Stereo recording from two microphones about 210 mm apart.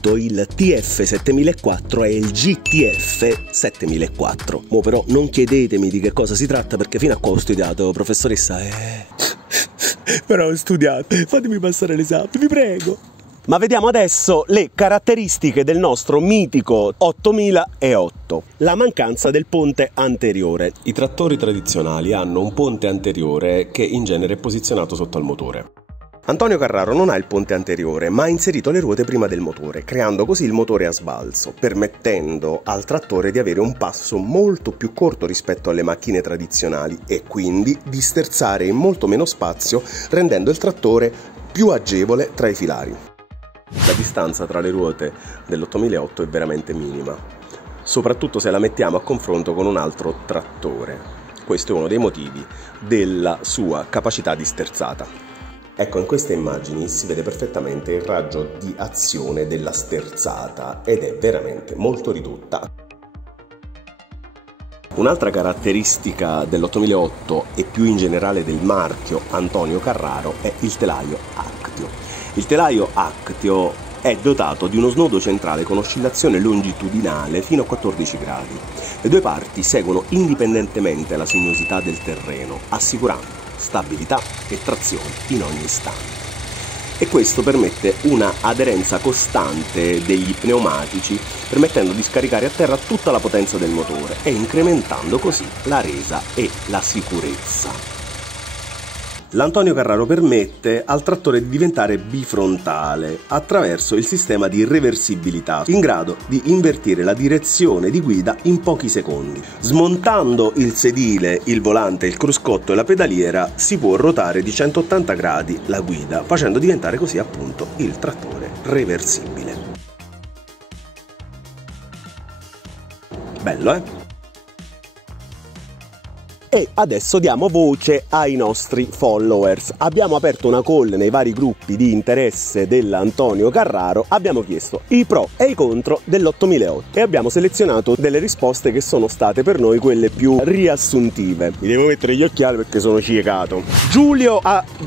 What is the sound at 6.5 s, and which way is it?
Speech, 40° right (ahead or behind).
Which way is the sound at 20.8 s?
35° right (ahead or behind).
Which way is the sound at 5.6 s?
45° right (ahead or behind).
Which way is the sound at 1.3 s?
45° right (ahead or behind).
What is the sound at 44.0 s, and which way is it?
Speech, 5° right (ahead or behind).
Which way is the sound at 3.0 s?
40° right (ahead or behind).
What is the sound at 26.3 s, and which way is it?
Speech, 5° right (ahead or behind).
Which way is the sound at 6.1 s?
70° right (ahead or behind).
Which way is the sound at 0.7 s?
65° right (ahead or behind).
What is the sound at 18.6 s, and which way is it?
Speech, 40° right (ahead or behind).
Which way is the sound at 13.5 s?
5° right (ahead or behind).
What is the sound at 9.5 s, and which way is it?
Speech, 40° right (ahead or behind).